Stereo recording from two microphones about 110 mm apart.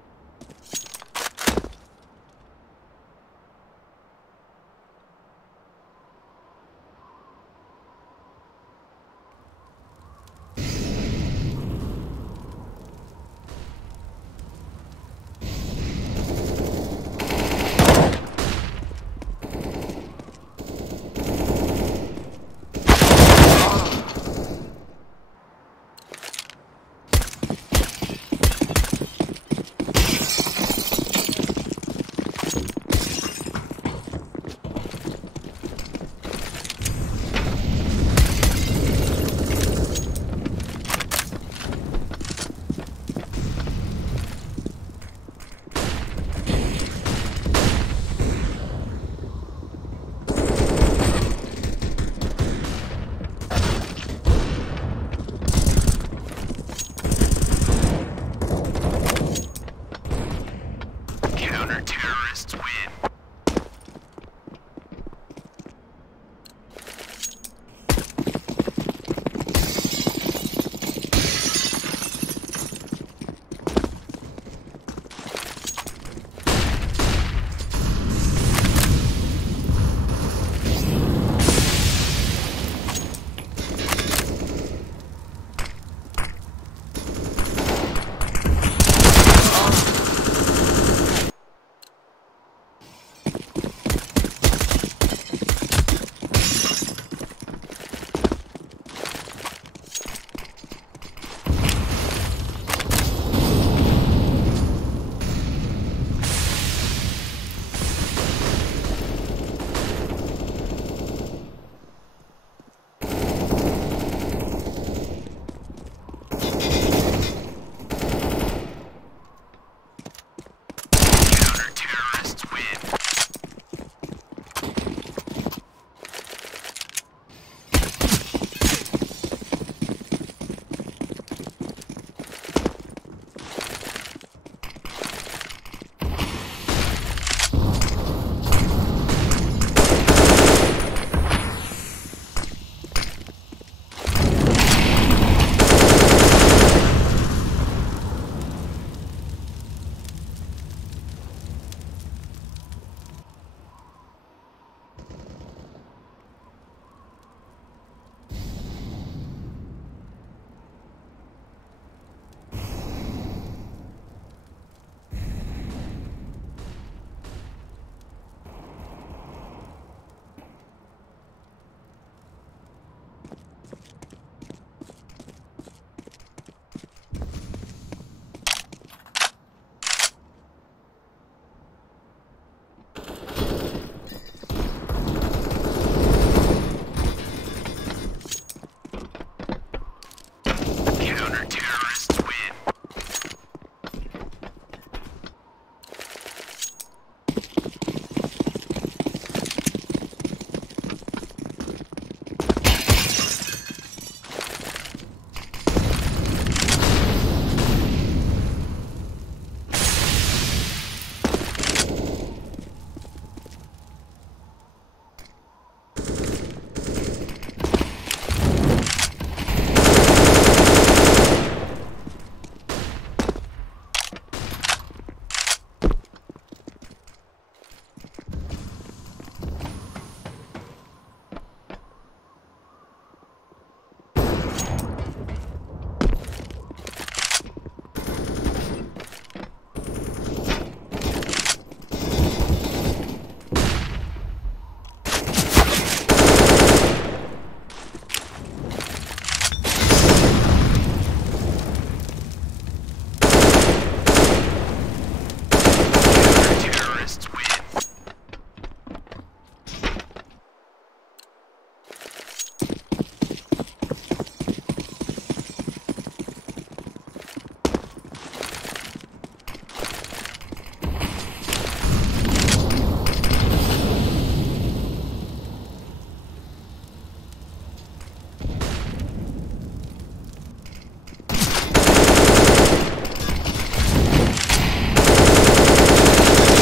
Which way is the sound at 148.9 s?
Centre (ahead or behind).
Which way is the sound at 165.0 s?
20° right (ahead or behind).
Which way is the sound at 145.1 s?
10° left (ahead or behind).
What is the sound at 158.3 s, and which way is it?
Music, 45° right (ahead or behind).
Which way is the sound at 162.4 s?
25° right (ahead or behind).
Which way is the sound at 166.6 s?
Centre (ahead or behind).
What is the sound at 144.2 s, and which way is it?
Boom, centre (ahead or behind).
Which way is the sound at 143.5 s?
Centre (ahead or behind).